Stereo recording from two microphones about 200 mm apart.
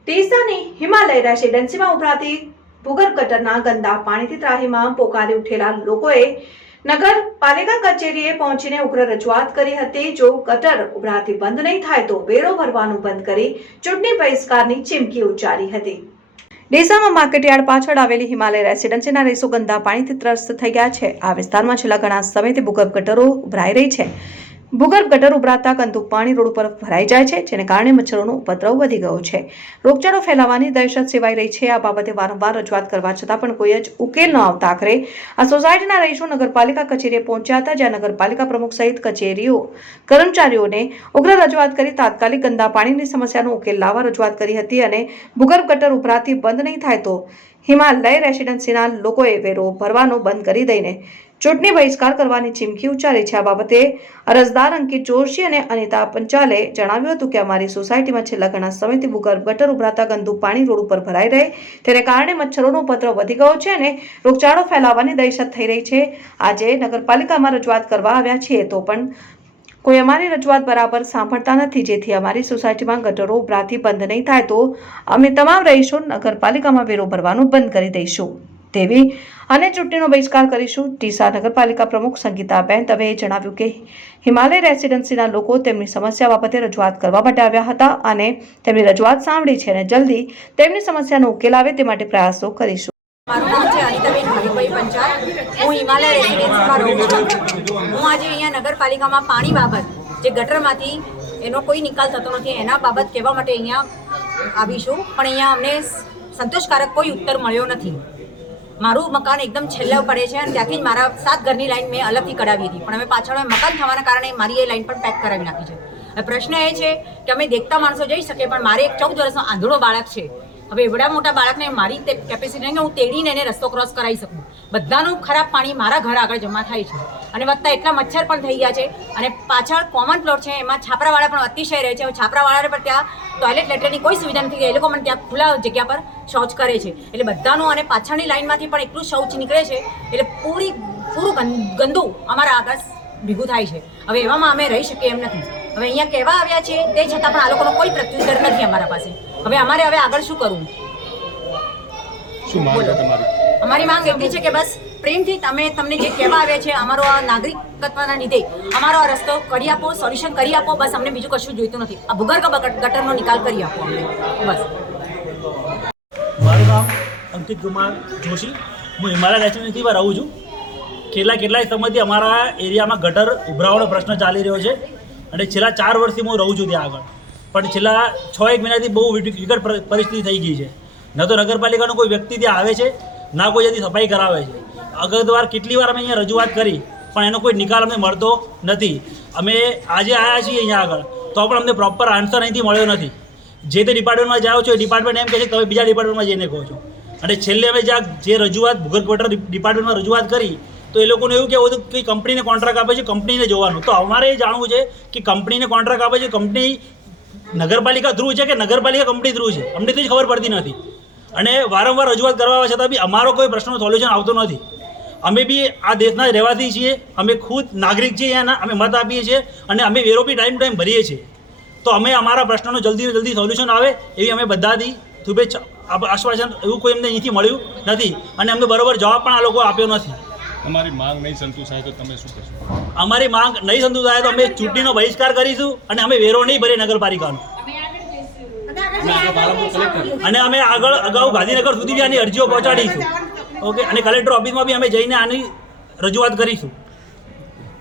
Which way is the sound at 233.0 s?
5° left (ahead or behind).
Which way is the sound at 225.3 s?
10° left (ahead or behind).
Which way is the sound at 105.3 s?
30° left (ahead or behind).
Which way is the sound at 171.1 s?
5° left (ahead or behind).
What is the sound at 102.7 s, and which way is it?
A woman's voice, 5° left (ahead or behind).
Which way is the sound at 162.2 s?
5° left (ahead or behind).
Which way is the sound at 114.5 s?
5° left (ahead or behind).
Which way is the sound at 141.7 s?
5° left (ahead or behind).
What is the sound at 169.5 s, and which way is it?
A man's voice, 10° left (ahead or behind).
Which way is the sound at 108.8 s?
5° left (ahead or behind).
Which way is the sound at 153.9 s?
5° left (ahead or behind).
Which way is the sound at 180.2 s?
5° left (ahead or behind).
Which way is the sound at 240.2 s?
10° left (ahead or behind).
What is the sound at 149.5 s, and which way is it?
A woman's voice, 5° left (ahead or behind).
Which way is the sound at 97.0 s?
Centre (ahead or behind).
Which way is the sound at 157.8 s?
5° left (ahead or behind).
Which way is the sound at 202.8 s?
10° left (ahead or behind).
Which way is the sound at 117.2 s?
5° left (ahead or behind).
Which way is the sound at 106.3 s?
5° left (ahead or behind).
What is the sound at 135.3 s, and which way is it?
A woman's voice, 5° left (ahead or behind).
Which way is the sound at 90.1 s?
5° right (ahead or behind).